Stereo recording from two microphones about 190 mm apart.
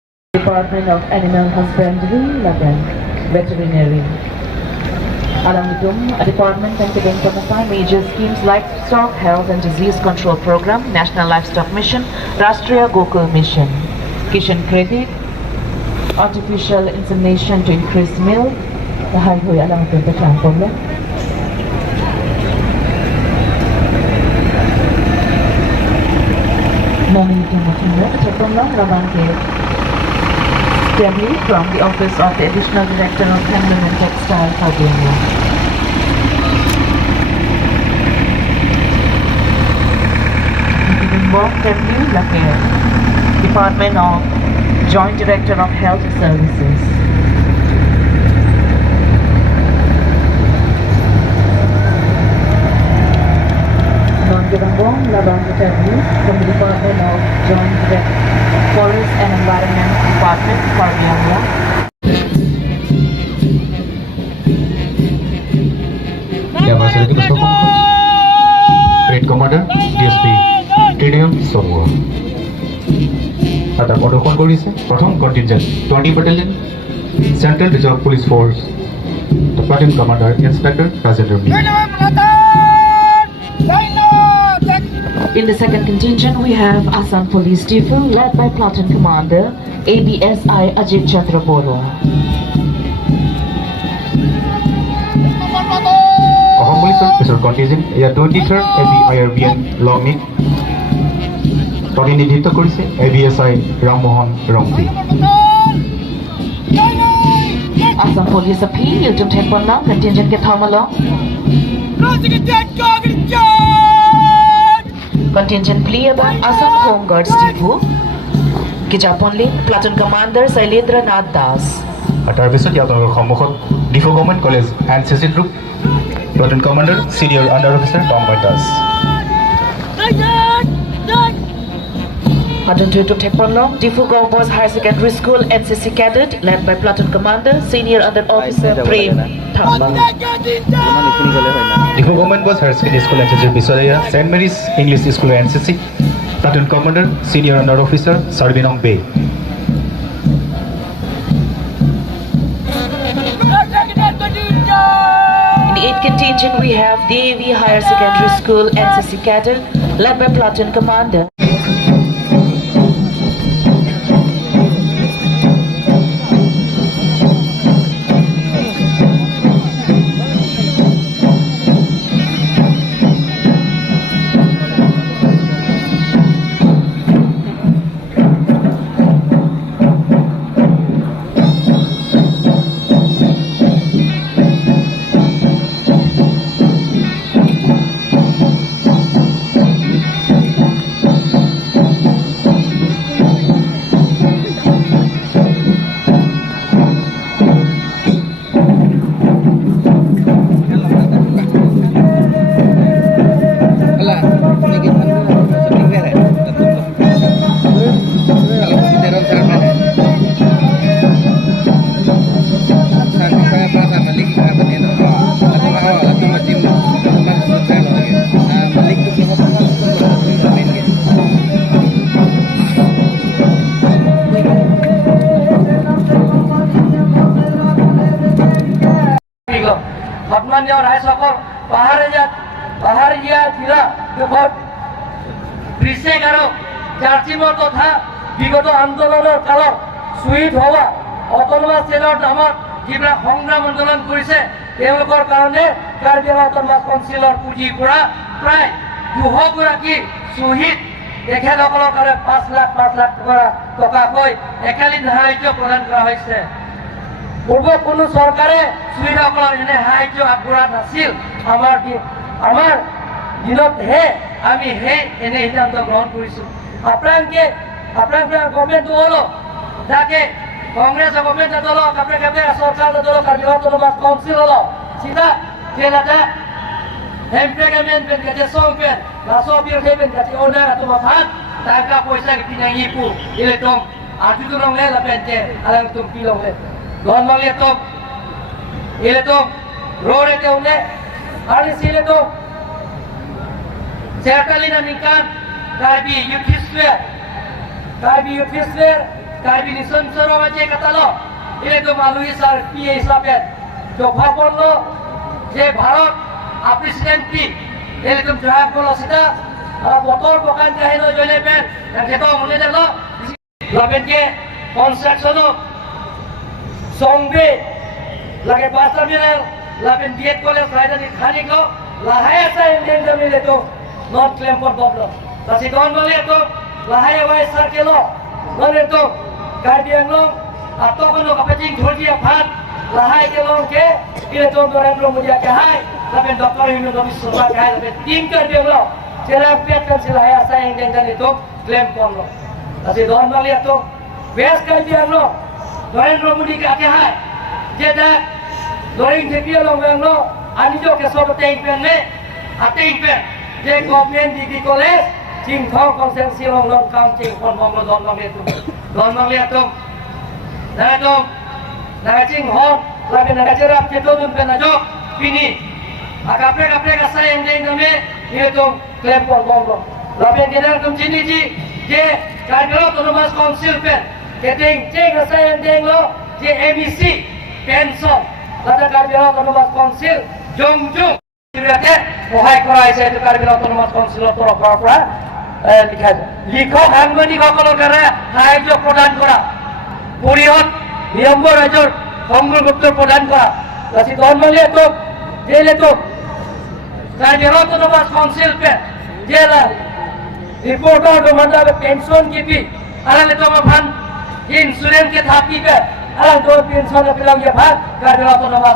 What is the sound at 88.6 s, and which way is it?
Speech, 50° right (ahead or behind).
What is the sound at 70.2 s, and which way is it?
Music, 30° left (ahead or behind).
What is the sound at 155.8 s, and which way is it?
Speech, 50° right (ahead or behind).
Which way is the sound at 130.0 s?
Centre (ahead or behind).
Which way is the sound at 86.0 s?
70° right (ahead or behind).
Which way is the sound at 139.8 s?
25° right (ahead or behind).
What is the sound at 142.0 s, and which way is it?
Speech, 45° right (ahead or behind).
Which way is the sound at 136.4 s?
45° right (ahead or behind).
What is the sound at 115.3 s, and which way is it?
A woman's voice, 50° right (ahead or behind).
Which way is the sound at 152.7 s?
20° left (ahead or behind).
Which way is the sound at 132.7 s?
45° right (ahead or behind).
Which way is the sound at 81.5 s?
10° left (ahead or behind).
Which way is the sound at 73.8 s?
50° right (ahead or behind).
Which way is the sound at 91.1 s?
45° right (ahead or behind).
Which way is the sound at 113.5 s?
Centre (ahead or behind).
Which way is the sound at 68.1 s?
10° left (ahead or behind).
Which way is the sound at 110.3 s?
50° right (ahead or behind).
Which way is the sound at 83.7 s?
25° left (ahead or behind).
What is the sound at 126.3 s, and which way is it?
A woman's voice, 45° right (ahead or behind).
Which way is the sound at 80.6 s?
50° right (ahead or behind).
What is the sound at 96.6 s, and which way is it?
Speech, 40° right (ahead or behind).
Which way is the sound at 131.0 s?
5° left (ahead or behind).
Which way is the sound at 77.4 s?
65° right (ahead or behind).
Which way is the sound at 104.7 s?
10° left (ahead or behind).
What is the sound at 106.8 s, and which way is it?
Music, 40° left (ahead or behind).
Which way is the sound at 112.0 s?
5° right (ahead or behind).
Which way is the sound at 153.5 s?
15° right (ahead or behind).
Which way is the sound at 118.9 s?
45° right (ahead or behind).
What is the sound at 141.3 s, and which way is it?
Speech, 10° right (ahead or behind).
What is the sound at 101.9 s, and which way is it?
Speech, 40° right (ahead or behind).